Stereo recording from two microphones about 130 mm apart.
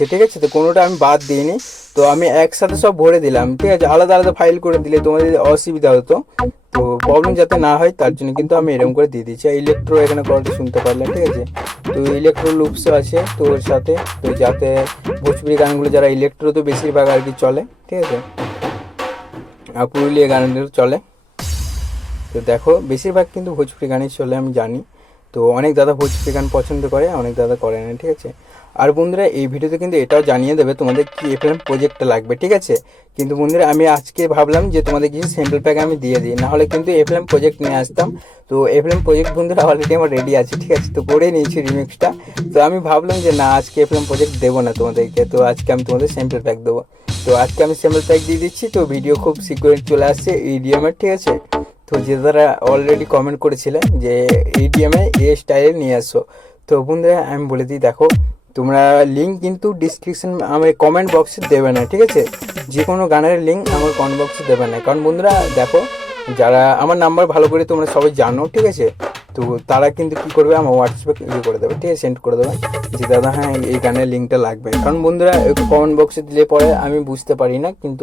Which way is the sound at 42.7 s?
15° right (ahead or behind).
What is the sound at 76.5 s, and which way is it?
Speech, centre (ahead or behind).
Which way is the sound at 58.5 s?
5° right (ahead or behind).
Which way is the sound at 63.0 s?
15° right (ahead or behind).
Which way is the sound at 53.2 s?
15° right (ahead or behind).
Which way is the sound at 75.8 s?
15° right (ahead or behind).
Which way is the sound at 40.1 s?
5° right (ahead or behind).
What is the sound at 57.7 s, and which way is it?
Speech, 10° right (ahead or behind).